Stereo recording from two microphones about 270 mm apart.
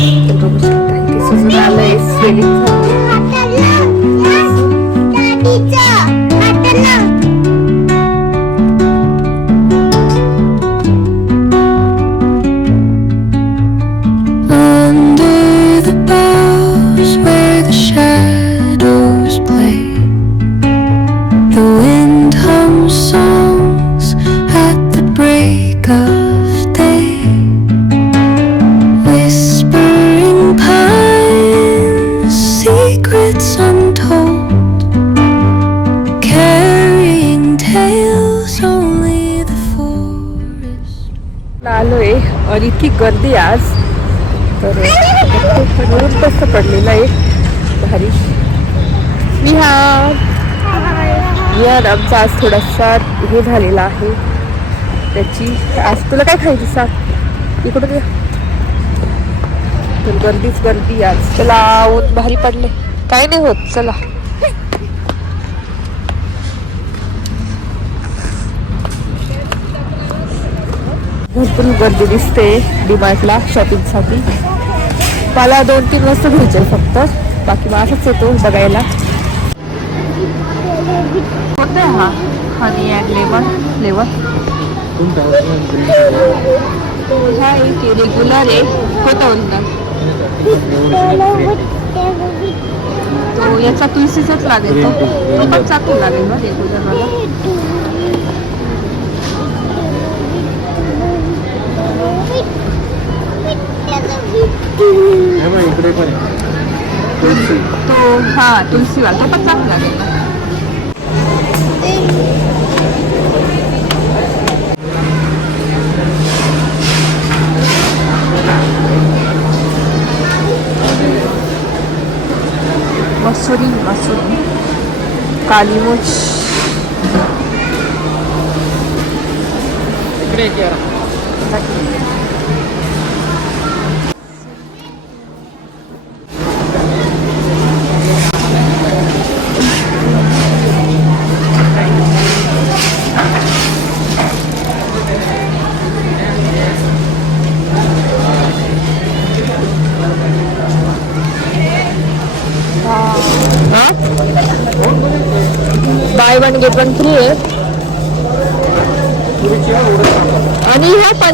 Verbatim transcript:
बघू शकता इथे सुजून आलंय, स्वेलिंग आलोय और इतकी गर्दी आज तर खूप बस्त पडलेलं आहे भारी. विहार विहार आमचा आज थोडासा हे झालेला आहे त्याची. आज तुला काय खायचं सांग, इकडं तर गर्दीच गर्दी आज. चला ऊन भारी पडले, काय नाही होत. चला भरपूर गर्दी दिसते डीमार्टला शॉपिंग साठी. मला दोन तीन वस्तू घ्यायचे फक्त, बाकी मग असंच येतो बघायला. कोणता हा हनी अँड लेमन फ्लेवर हा एक रेग्युलर आहे, कोणता ओरिजिनल तो याचा तुळशीचाच लागेल, तो तो पण चांगला लागेल ना रेग्युलर मला. तो हा तुलसीवाला तो पण चांगला लागेल. मसुरी मसुरी काली मिर्च by one get one free आहे. आणि ह्या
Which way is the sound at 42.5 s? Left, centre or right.
Centre.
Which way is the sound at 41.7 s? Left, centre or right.
Centre.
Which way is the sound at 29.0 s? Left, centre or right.
Centre.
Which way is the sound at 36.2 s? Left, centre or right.
Centre.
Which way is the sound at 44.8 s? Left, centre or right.
Right.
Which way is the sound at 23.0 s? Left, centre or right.
Centre.